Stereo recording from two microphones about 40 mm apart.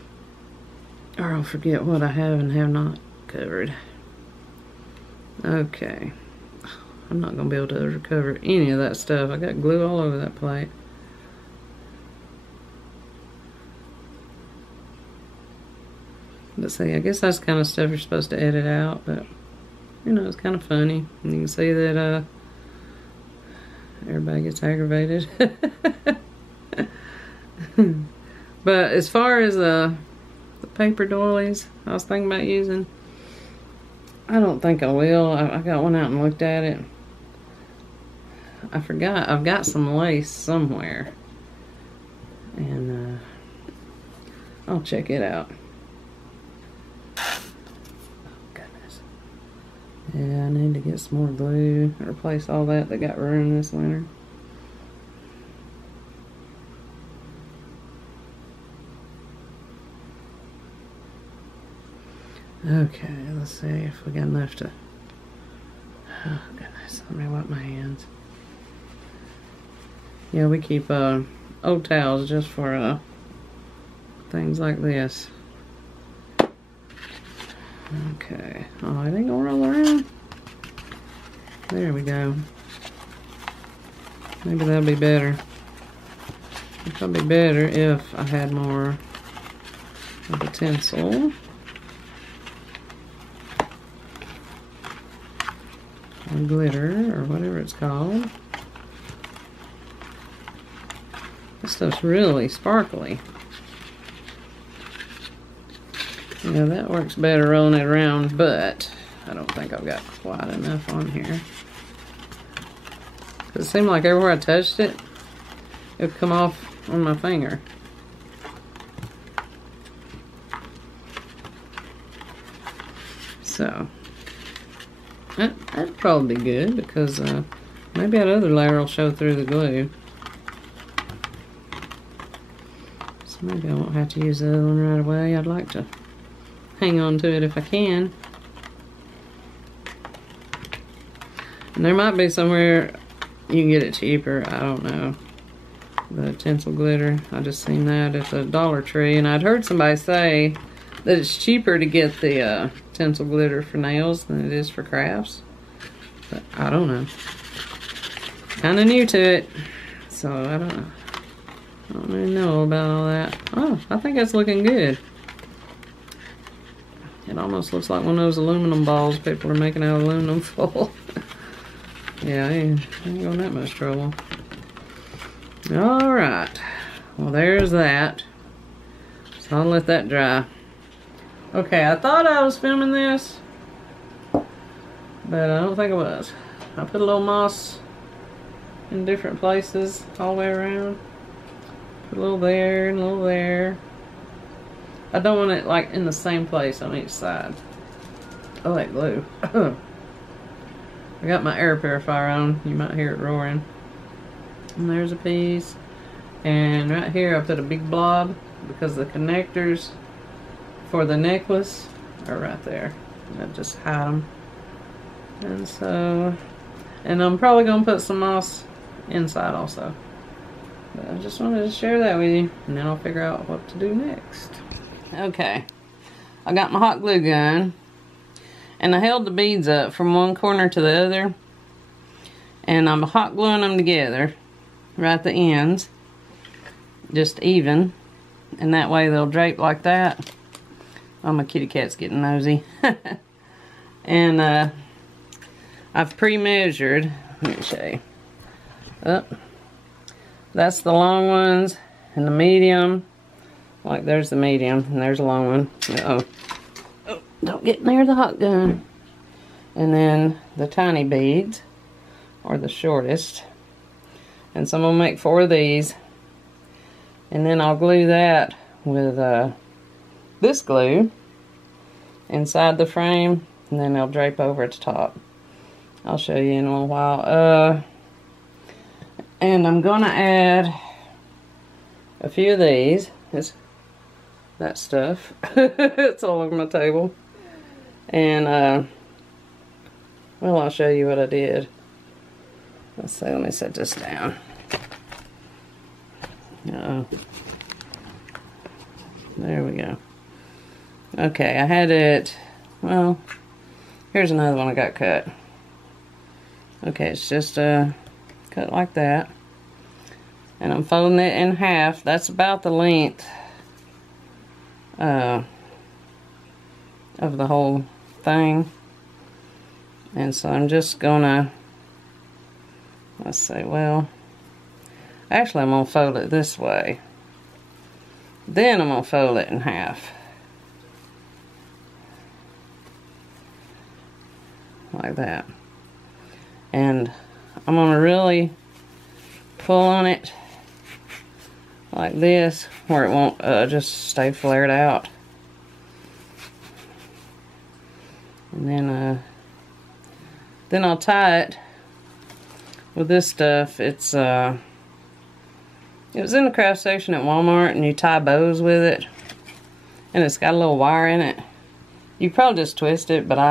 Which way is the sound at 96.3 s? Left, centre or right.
Centre.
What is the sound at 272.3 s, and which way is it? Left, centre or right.
Speech, centre.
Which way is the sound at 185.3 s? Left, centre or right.
Centre.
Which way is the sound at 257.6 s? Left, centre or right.
Right.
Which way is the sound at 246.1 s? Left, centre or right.
Centre.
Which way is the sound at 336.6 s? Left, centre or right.
Centre.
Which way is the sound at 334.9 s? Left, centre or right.
Centre.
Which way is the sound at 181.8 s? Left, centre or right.
Centre.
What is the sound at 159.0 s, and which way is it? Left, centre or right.
Speech, centre.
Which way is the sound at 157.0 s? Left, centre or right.
Centre.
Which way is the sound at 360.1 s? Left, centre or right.
Centre.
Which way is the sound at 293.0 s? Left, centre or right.
Centre.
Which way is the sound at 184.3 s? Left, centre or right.
Centre.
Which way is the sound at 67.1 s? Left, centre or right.
Centre.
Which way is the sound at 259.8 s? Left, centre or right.
Centre.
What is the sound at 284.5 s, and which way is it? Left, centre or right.
Speech, centre.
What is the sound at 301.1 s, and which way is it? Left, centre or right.
Speech, centre.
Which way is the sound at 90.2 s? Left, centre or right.
Centre.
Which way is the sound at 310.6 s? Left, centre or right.
Centre.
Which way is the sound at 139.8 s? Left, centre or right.
Centre.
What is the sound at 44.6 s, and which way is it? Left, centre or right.
Speech, centre.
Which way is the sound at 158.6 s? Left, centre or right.
Centre.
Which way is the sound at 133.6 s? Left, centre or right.
Centre.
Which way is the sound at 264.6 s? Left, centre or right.
Centre.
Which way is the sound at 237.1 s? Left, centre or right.
Centre.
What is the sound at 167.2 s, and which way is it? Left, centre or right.
Speech, centre.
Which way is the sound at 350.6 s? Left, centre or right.
Centre.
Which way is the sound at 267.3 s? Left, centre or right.
Centre.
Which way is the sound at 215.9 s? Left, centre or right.
Centre.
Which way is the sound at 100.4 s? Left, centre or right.
Centre.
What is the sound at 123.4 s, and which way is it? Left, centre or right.
Coin, centre.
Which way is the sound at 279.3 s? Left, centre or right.
Centre.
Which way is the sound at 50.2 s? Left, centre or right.
Centre.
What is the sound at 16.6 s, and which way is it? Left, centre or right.
Speech, centre.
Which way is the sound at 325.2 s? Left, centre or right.
Centre.